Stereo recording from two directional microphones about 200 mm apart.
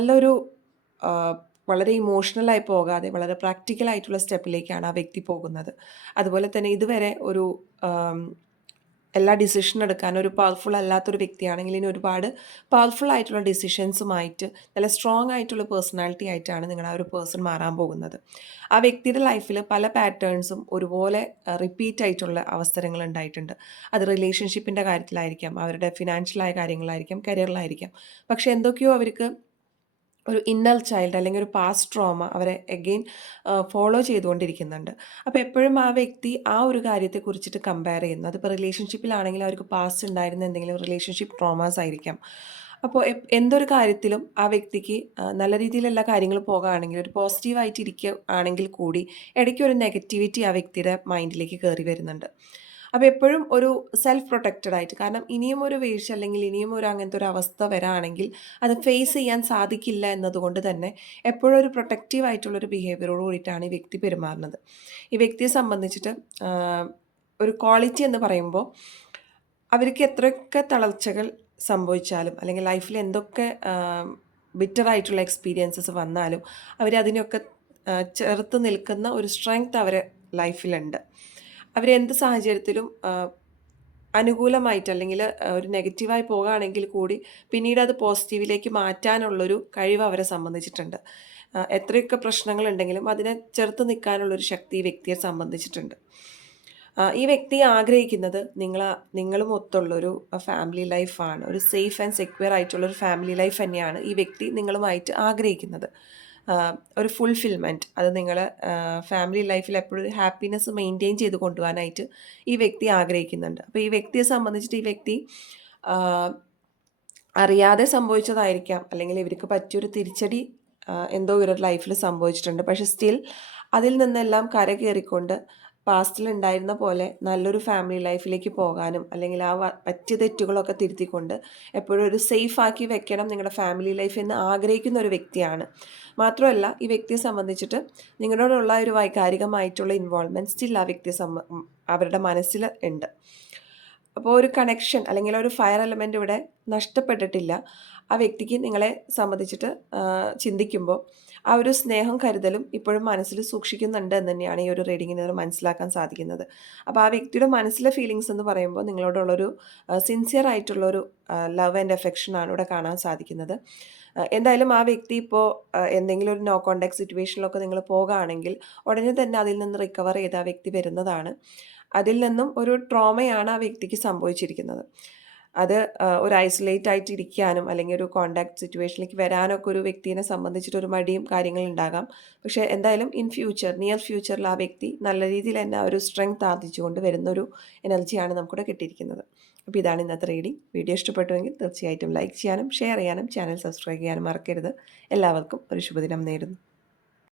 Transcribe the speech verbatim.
നല്ലൊരു വളരെ ഇമോഷണലായി പോകാതെ വളരെ പ്രാക്ടിക്കലായിട്ടുള്ള സ്റ്റെപ്പിലേക്കാണ് ആ വ്യക്തി പോകുന്നത്. അതുപോലെ തന്നെ ഇതുവരെ ഒരു എല്ലാ ഡിസിഷൻ എടുക്കാൻ ഒരു പവർഫുൾ അല്ലാത്തൊരു വ്യക്തിയാണെങ്കിൽ ഇനി ഒരുപാട് പവർഫുൾ ആയിട്ടുള്ള ഡിസിഷൻസുമായിട്ട് നല്ല സ്ട്രോങ് ആയിട്ടുള്ള പേഴ്സണാലിറ്റി ആയിട്ടാണ് നിങ്ങൾ ആ ഒരു പേഴ്സൺ മാറാൻ പോകുന്നത്. ആ വ്യക്തിയുടെ ലൈഫിൽ പല പാറ്റേൺസും ഒരുപോലെ റിപ്പീറ്റ് ആയിട്ടുള്ള അവസരങ്ങൾ ഉണ്ടായിട്ടുണ്ട്. അത് റിലേഷൻഷിപ്പിൻ്റെ കാര്യത്തിലായിരിക്കാം, അവരുടെ ഫിനാൻഷ്യലായ കാര്യങ്ങളായിരിക്കാം, കരിയറിലായിരിക്കാം. പക്ഷേ എന്തൊക്കെയോ അവർക്ക് ഒരു ഇന്നർ ചൈൽഡ് അല്ലെങ്കിൽ ഒരു പാസ്റ്റ് ട്രോമ അവരെ എഗെയിൻ ഫോളോ ചെയ്തുകൊണ്ടിരിക്കുന്നുണ്ട്. അപ്പോൾ എപ്പോഴും ആ വ്യക്തി ആ ഒരു കാര്യത്തെക്കുറിച്ചിട്ട് കമ്പയർ ചെയ്യുന്നു. അതിപ്പോൾ റിലേഷൻഷിപ്പിലാണെങ്കിൽ അവർക്ക് പാസ്റ്റ് ഉണ്ടായിരുന്ന എന്തെങ്കിലും റിലേഷൻഷിപ്പ് ട്രോമാസ് ആയിരിക്കാം. അപ്പോൾ എന്തൊരു കാര്യത്തിലും ആ വ്യക്തിക്ക് നല്ല രീതിയിൽ എല്ലാ കാര്യങ്ങളും പോകുകയാണെങ്കിൽ ഒരു പോസിറ്റീവായിട്ട് ഇരിക്കുക ആണെങ്കിൽ കൂടി ഇടയ്ക്ക് ഒരു നെഗറ്റിവിറ്റി ആ വ്യക്തിയുടെ മൈൻഡിലേക്ക് കയറി വരുന്നുണ്ട്. അപ്പോൾ എപ്പോഴും ഒരു സെൽഫ് പ്രൊട്ടക്റ്റഡ് ആയിട്ട്, കാരണം ഇനിയും ഒരു വീഴ്ച അല്ലെങ്കിൽ ഇനിയും ഒരു അങ്ങനത്തെ ഒരു അവസ്ഥ വരാണെങ്കിൽ അത് ഫേസ് ചെയ്യാൻ സാധിക്കില്ല എന്നതുകൊണ്ട് തന്നെ എപ്പോഴും ഒരു പ്രൊട്ടക്റ്റീവ് ആയിട്ടുള്ളൊരു ബിഹേവിയറോട് കൂടിയിട്ടാണ് ഈ വ്യക്തി പെരുമാറുന്നത്. ഈ വ്യക്തിയെ സംബന്ധിച്ചിട്ട് ഒരു ക്വാളിറ്റി എന്ന് പറയുമ്പോൾ അവർക്ക് എത്രയൊക്കെ തളർച്ചകൾ സംഭവിച്ചാലും അല്ലെങ്കിൽ ലൈഫിൽ എന്തൊക്കെ ബിറ്ററായിട്ടുള്ള എക്സ്പീരിയൻസസ് വന്നാലും അവരതിനൊക്കെ ചെറുത്ത് നിൽക്കുന്ന ഒരു സ്ട്രെങ്ത് അവരെ ലൈഫിലുണ്ട്. അവരെന്ത് സാഹചര്യത്തിലും അനുകൂലമായിട്ട് അല്ലെങ്കിൽ ഒരു നെഗറ്റീവായി പോകുകയാണെങ്കിൽ കൂടി പിന്നീട് അത് പോസിറ്റീവിലേക്ക് മാറ്റാനുള്ളൊരു കഴിവ് അവരെ സംബന്ധിച്ചിട്ടുണ്ട്. എത്രയൊക്കെ പ്രശ്നങ്ങളുണ്ടെങ്കിലും അതിനെ ചെറുത്ത് നിൽക്കാനുള്ളൊരു ശക്തി ഈ വ്യക്തിയെ സംബന്ധിച്ചിട്ടുണ്ട്. ഈ വ്യക്തി ആഗ്രഹിക്കുന്നത് നിങ്ങൾ നിങ്ങളും ഒത്തുള്ളൊരു ഫാമിലി ലൈഫാണ്. ഒരു സേഫ് ആൻഡ് സെക്യൂർ ആയിട്ടുള്ളൊരു ഫാമിലി ലൈഫ് തന്നെയാണ് ഈ വ്യക്തി നിങ്ങളുമായിട്ട് ആഗ്രഹിക്കുന്നത്. ഒരു ഫുൾഫിൽമെൻറ്റ്, അത് നിങ്ങൾ ഫാമിലി ലൈഫിൽ എപ്പോഴും ഒരു ഹാപ്പിനെസ് മെയിൻറ്റെയിൻ ചെയ്ത് കൊണ്ടുപോകാനായിട്ട് ഈ വ്യക്തി ആഗ്രഹിക്കുന്നുണ്ട്. അപ്പോൾ ഈ വ്യക്തിയെ സംബന്ധിച്ചിട്ട് ഈ വ്യക്തി അറിയാതെ സംഭവിച്ചതായിരിക്കാം, അല്ലെങ്കിൽ ഇവർക്ക് പറ്റിയൊരു തിരിച്ചടി എന്തോ ഇവരുടെ ലൈഫിൽ സംഭവിച്ചിട്ടുണ്ട്. പക്ഷെ സ്റ്റിൽ അതിൽ നിന്നെല്ലാം കരകയറിക്കൊണ്ട് പാസ്റ്റിലുണ്ടായിരുന്ന പോലെ നല്ലൊരു ഫാമിലി ലൈഫിലേക്ക് പോകാനും അല്ലെങ്കിൽ ആ പറ്റിയ തെറ്റുകളൊക്കെ തിരുത്തിക്കൊണ്ട് എപ്പോഴും ഒരു സേഫാക്കി വെക്കണം നിങ്ങളുടെ ഫാമിലി ലൈഫ് എന്ന് ആഗ്രഹിക്കുന്ന ഒരു വ്യക്തിയാണ്. മാത്രമല്ല ഈ വ്യക്തിയെ സംബന്ധിച്ചിട്ട് നിങ്ങളോടുള്ള ഒരു വൈകാരികമായിട്ടുള്ള ഇൻവോൾവ്മെൻറ്റ് സ്റ്റിൽ ആ വ്യക്തിയെ സംബ അവരുടെ മനസ്സിൽ ഉണ്ട്. അപ്പോൾ ഒരു കണക്ഷൻ അല്ലെങ്കിൽ ഒരു ഫയർ എലമെൻ്റ് ഇവിടെ നഷ്ടപ്പെട്ടിട്ടില്ല. ആ വ്യക്തിക്ക് നിങ്ങളെ സംബന്ധിച്ചിട്ട് ചിന്തിക്കുമ്പോൾ ആ ഒരു സ്നേഹം കരുതലും ഇപ്പോഴും മനസ്സിൽ സൂക്ഷിക്കുന്നുണ്ട് എന്ന് തന്നെയാണ് ഈ ഒരു റീഡിങ്ങിന് മനസ്സിലാക്കാൻ സാധിക്കുന്നത്. അപ്പോൾ ആ വ്യക്തിയുടെ മനസ്സിലെ ഫീലിങ്സ് എന്ന് പറയുമ്പോൾ നിങ്ങളോടുള്ളൊരു സിൻസിയർ ആയിട്ടുള്ളൊരു ലവ് ആൻഡ് അഫെക്ഷനാണ് ഇവിടെ കാണാൻ സാധിക്കുന്നത്. എന്തായാലും ആ വ്യക്തി ഇപ്പോൾ എന്തെങ്കിലും ഒരു നോ കോണ്ടാക്ട് സിറ്റുവേഷനിലൊക്കെ നിങ്ങൾ പോകുകയാണെങ്കിൽ ഉടനെ തന്നെ അതിൽ നിന്ന് റിക്കവർ ചെയ്ത് ആ വ്യക്തി വരുന്നതാണ്. അതിൽ നിന്നും ഒരു ട്രോമയാണ് ആ വ്യക്തിക്ക് സംഭവിച്ചിരിക്കുന്നത്. അത് ഒരു ഐസൊലേറ്റ് ആയിട്ട് ഇരിക്കാനും അല്ലെങ്കിൽ ഒരു കോണ്ടാക്ട് സിറ്റുവേഷനിലേക്ക് വരാനൊക്കെ ഒരു വ്യക്തിയെ സംബന്ധിച്ചിട്ടൊരു മടിയും കാര്യങ്ങളുണ്ടാകാം. പക്ഷേ എന്തായാലും ഇൻ ഫ്യൂച്ചർ നിയർ ഫ്യൂച്ചറിൽ ആ വ്യക്തി നല്ല രീതിയിൽ തന്നെ ഒരു സ്ട്രെങ്ത് ആർജിച്ചുകൊണ്ട് വരുന്നൊരു എനർജിയാണ് നമുക്കിവിടെ കിട്ടിയിരിക്കുന്നത്. അപ്പോൾ ഇതാണ് ഇന്നത്തെ റീഡിംഗ്. വീഡിയോ ഇഷ്ടപ്പെട്ടുവെങ്കിൽ തീർച്ചയായിട്ടും ലൈക്ക് ചെയ്യാനും ഷെയർ ചെയ്യാനും ചാനൽ സബ്സ്ക്രൈബ് ചെയ്യാനും മറക്കരുത്. എല്ലാവർക്കും ഒരു ശുഭദിനം നേരുന്നു.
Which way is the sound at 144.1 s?
35° right (ahead or behind).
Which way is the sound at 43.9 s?
35° right (ahead or behind).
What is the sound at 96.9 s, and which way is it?
A woman's voice, 40° right (ahead or behind).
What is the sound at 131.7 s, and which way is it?
Speech, 30° right (ahead or behind).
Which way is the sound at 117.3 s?
45° right (ahead or behind).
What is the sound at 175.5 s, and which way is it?
Speech, 35° right (ahead or behind).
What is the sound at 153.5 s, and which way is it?
Speech, 35° right (ahead or behind).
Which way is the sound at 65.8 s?
40° right (ahead or behind).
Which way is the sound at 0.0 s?
35° right (ahead or behind).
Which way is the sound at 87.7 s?
40° right (ahead or behind).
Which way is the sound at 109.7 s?
40° right (ahead or behind).